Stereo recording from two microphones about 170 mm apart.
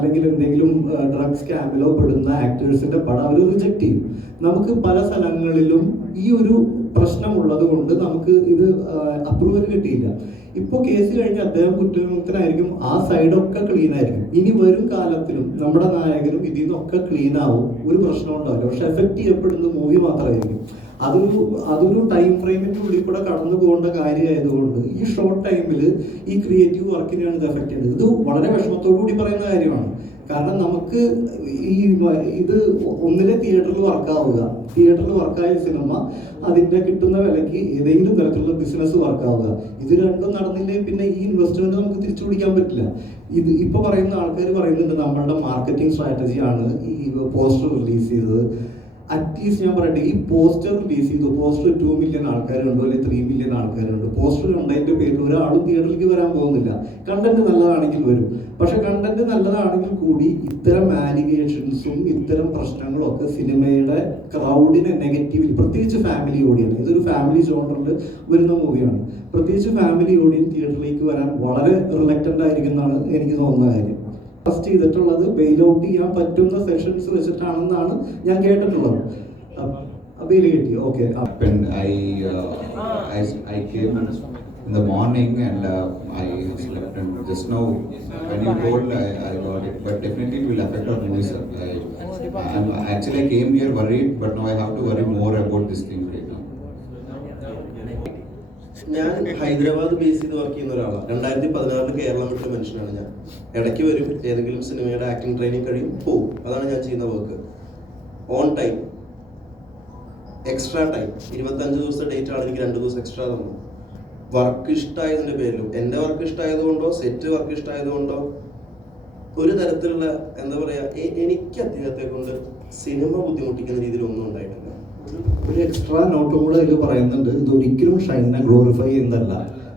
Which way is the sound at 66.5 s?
65° right (ahead or behind).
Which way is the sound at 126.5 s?
70° right (ahead or behind).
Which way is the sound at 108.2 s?
65° right (ahead or behind).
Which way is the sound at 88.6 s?
65° right (ahead or behind).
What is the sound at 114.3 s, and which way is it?
A man's voice, 65° right (ahead or behind).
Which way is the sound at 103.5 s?
65° right (ahead or behind).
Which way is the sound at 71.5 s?
65° right (ahead or behind).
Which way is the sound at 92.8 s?
65° right (ahead or behind).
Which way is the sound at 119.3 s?
65° right (ahead or behind).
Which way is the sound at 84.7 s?
65° right (ahead or behind).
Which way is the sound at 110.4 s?
70° right (ahead or behind).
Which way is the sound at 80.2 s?
65° right (ahead or behind).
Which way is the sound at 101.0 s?
65° right (ahead or behind).